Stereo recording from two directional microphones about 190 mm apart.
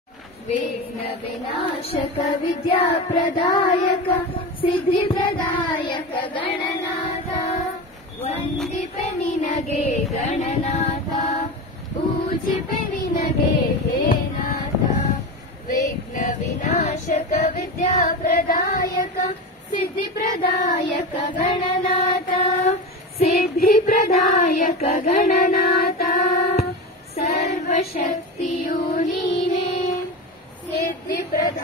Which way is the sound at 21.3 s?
45° left (ahead or behind).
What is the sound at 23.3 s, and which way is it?
Female singing, 55° left (ahead or behind).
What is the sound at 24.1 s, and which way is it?
Child singing, 45° left (ahead or behind).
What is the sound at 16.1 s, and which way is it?
Female singing, 40° left (ahead or behind).